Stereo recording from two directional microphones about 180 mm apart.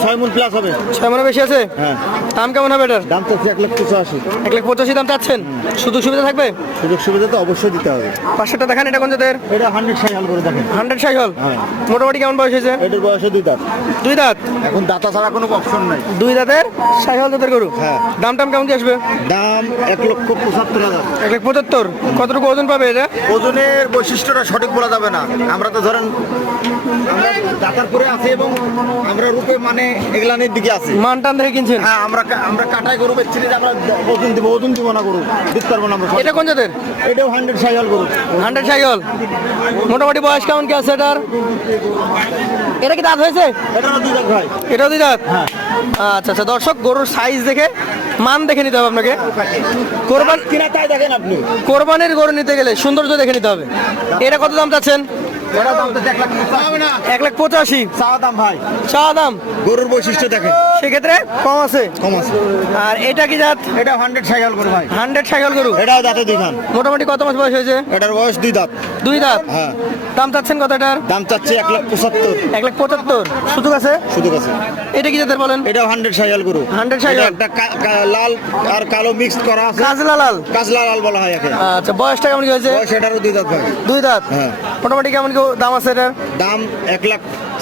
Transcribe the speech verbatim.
ছয় মন প্লাস হবে। ছয় মনে বেশি আছে। হ্যাঁ। দাম কেমন হবে এটার? দাম তো এক লাখ পঁচাশি। এক লাখ পঁচাশি দাম চাচ্ছেন? সুযোগ সুবিধা থাকবে? সুযোগ সুবিধা তো অবশ্যই দিতে হবে। পাঁচশোটা দেখেন, এটা কোন জাতের? এটা হান্ড্রেড সাইহল করে দেখেন। হান্ড্রেড সাইহল। হ্যাঁ। মোটামুটি কেমন বয়স হয়েছে? এটার বয়স দুই দাঁত। দুই দাঁত? এখন দাঁতা ছাড়া কোনো অপশন নাই। দুই দাঁতের সাইহল জাতের গরু। হ্যাঁ। দাম টাম কেমন কি আসবে? দাম এক লক্ষ পঁচাত্তর হাজার। এক লাখ পঁচাত্তর। কতটুকু ওজন পাবে এটা? ওজনের বৈশিষ্ট্যটা সঠিক বলা যাবে না। আমরা তো ধরেন দাঁতার করে আছে এবং আমরা রূপে মানে এগুলানের দিকে আছে। মান টান দেখে কিনছেন? হ্যাঁ। আমরা আমরা কাটাই গরু বেচছি যে আমরা ওজন দিব, ওজন দিব না গরু দিতে পারবো না আমরা। এটা কোন জাতের? এটাও হান্ড্রেড সাইহল গরু। হান্ড্রেড সাইহল। মোটামুটি বয়স কেমন কি আছে এটার? এটা কি দাঁত হয়েছে? এটাও দুই দাঁত ভাই। এটাও দুই দাঁত? হ্যাঁ। আচ্ছা আচ্ছা, দর্শক গরুর সাইজ দেখে মান দেখে নিতে হবে আপনাকে। কোরবান কিনা তাই দেখেন আপনি। কোরবানির গরু নিতে গেলে সৌন্দর্য দেখে নিতে হবে। এটা কত দাম চাচ্ছেন? এক লাখ পঁচাশি। চাওয়া দাম ভাই। চাওয়া দাম। গরুর বৈশিষ্ট্য দেখেন, সেক্ষেত্রে কম আছে। কম আছে। আর এটা কি জাত? এটা হান্ড্রেড সাইহল গরু ভাই। হান্ড্রেড সাইহল গরু। এটাও দাঁতে দুই খান। মোটামুটি কত মাস বয়স হয়েছে? এটার বয়স দুই দাঁত। দুই দাঁত? হ্যাঁ। দাম চাচ্ছেন কত এটার? দাম চাচ্ছে এক লাখ পঁচাত্তর। এক লাখ পঁচাত্তর। সুযোগ আছে? সুযোগ আছে। এটা কি জাতের বলেন? এটাও হান্ড্রেড সাইহল গরু। হান্ড্রেড সাইহল। একটা লাল আর কালো মিক্সড করা আছে। কাজলা লাল। কাজলা লাল বলা হয় একে। আচ্ছা, বয়সটা কেমন কি হয়েছে? বয়স এটারও দুই দাঁত ভাই। দুই দাঁত? হ্যাঁ। মোটামুটি কেমন কি দাম আছে এটার? দাম এক লাখ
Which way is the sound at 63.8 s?
75° left (ahead or behind).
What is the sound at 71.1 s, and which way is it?
Speech, 40° left (ahead or behind).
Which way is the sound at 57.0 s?
10° left (ahead or behind).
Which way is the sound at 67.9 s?
50° left (ahead or behind).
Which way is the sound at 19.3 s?
55° left (ahead or behind).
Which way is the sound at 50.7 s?
35° right (ahead or behind).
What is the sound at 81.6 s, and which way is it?
Speech, 10° left (ahead or behind).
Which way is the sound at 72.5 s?
10° left (ahead or behind).